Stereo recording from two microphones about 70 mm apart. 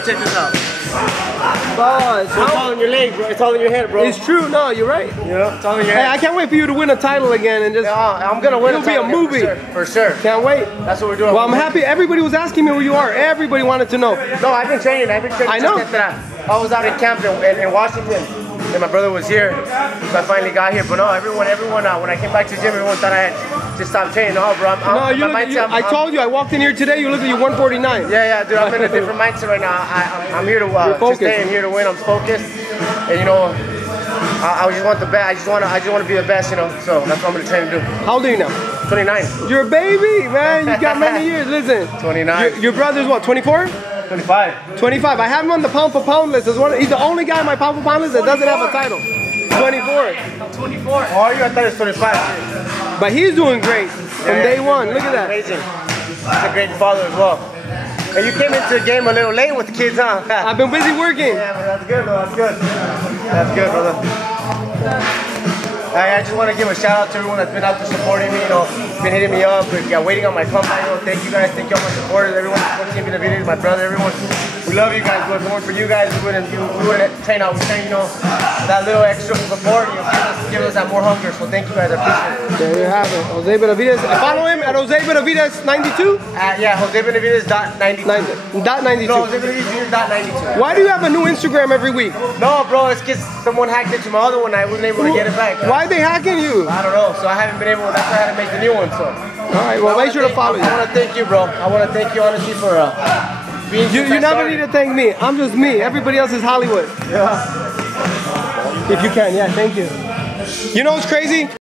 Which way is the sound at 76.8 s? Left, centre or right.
Centre.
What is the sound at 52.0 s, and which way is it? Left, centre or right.
Speech, centre.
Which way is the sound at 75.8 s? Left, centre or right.
Left.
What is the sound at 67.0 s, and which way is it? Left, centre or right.
Speech, centre.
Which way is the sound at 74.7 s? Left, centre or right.
Centre.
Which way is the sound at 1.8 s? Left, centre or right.
Centre.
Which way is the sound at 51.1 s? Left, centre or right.
Centre.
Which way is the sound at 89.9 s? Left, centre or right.
Centre.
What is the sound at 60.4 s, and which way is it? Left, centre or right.
Speech, centre.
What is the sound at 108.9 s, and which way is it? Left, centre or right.
A man's voice, centre.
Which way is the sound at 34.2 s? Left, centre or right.
Centre.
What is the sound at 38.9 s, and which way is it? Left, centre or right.
Speech, centre.